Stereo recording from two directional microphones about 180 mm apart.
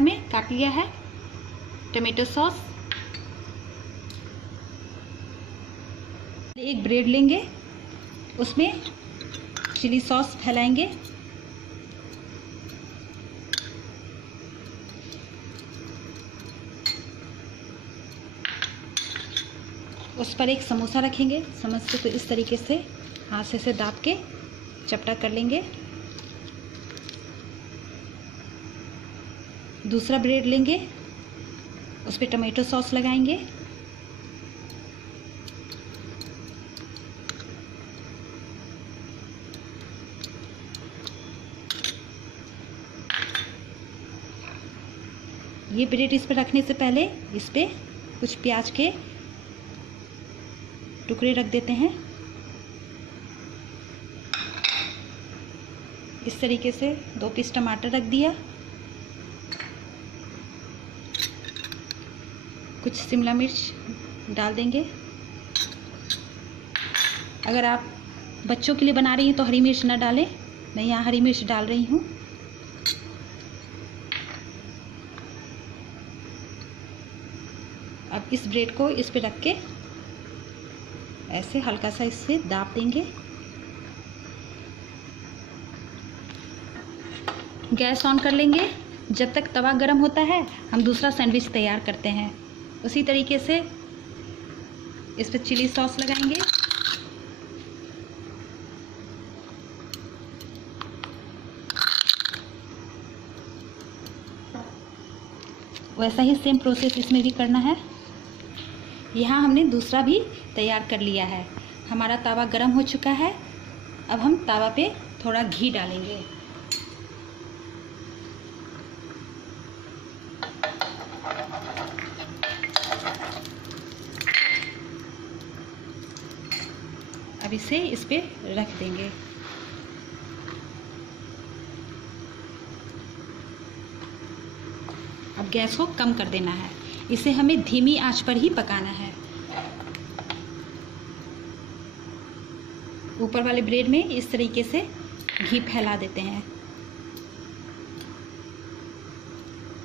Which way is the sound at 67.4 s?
30° right (ahead or behind).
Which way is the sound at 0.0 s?
35° left (ahead or behind).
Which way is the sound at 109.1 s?
30° right (ahead or behind).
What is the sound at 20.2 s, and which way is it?
A woman's voice, 35° right (ahead or behind).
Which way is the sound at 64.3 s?
35° right (ahead or behind).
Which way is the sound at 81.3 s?
30° right (ahead or behind).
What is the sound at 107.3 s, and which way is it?
Speech, 10° right (ahead or behind).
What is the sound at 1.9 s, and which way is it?
A woman's voice, 35° left (ahead or behind).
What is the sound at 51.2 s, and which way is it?
A woman's voice, 35° right (ahead or behind).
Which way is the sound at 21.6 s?
30° right (ahead or behind).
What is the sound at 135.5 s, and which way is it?
A woman's voice, 40° right (ahead or behind).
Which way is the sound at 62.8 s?
40° right (ahead or behind).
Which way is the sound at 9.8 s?
35° right (ahead or behind).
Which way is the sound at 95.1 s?
45° right (ahead or behind).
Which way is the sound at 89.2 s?
35° right (ahead or behind).